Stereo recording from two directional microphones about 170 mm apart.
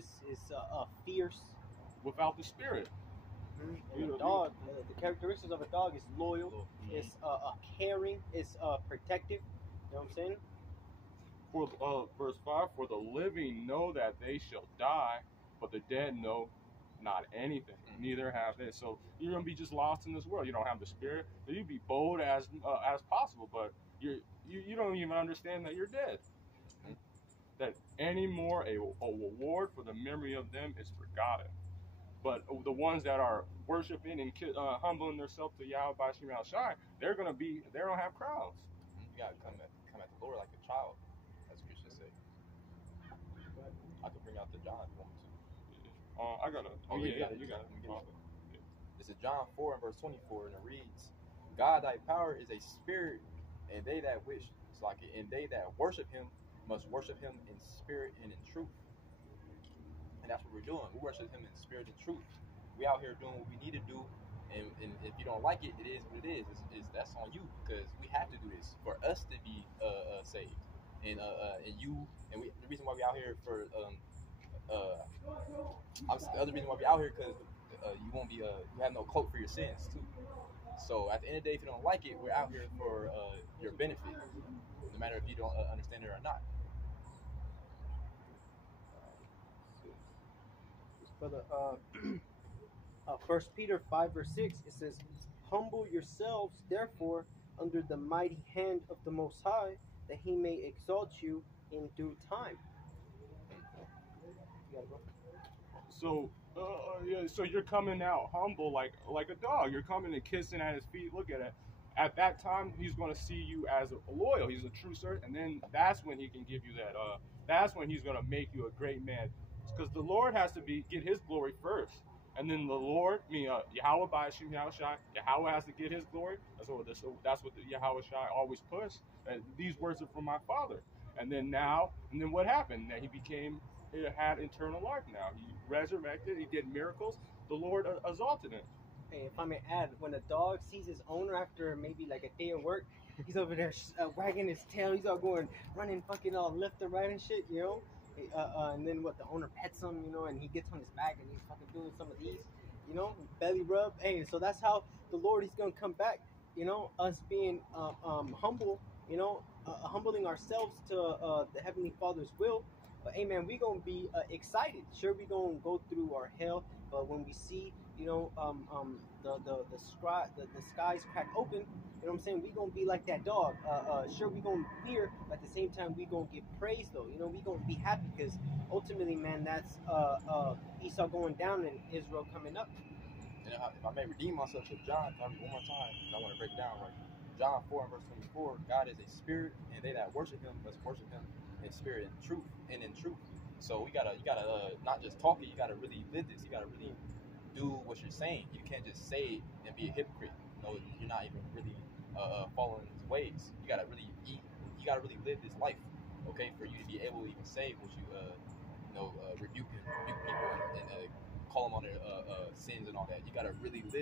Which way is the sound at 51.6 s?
20° right (ahead or behind).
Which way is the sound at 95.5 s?
15° left (ahead or behind).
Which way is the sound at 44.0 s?
25° right (ahead or behind).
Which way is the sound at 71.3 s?
25° right (ahead or behind).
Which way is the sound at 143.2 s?
15° left (ahead or behind).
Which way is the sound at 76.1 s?
25° right (ahead or behind).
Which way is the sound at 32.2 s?
5° right (ahead or behind).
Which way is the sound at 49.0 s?
20° right (ahead or behind).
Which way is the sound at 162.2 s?
10° left (ahead or behind).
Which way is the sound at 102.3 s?
15° left (ahead or behind).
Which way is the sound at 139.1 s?
15° left (ahead or behind).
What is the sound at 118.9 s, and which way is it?
Speech, 10° right (ahead or behind).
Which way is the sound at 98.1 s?
15° left (ahead or behind).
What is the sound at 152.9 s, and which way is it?
Speech, 15° left (ahead or behind).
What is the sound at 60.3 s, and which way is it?
Speech, 20° right (ahead or behind).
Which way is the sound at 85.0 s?
20° right (ahead or behind).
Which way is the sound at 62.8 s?
30° right (ahead or behind).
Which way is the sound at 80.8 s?
25° right (ahead or behind).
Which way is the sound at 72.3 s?
25° right (ahead or behind).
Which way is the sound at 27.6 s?
5° right (ahead or behind).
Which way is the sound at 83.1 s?
20° right (ahead or behind).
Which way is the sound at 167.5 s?
10° left (ahead or behind).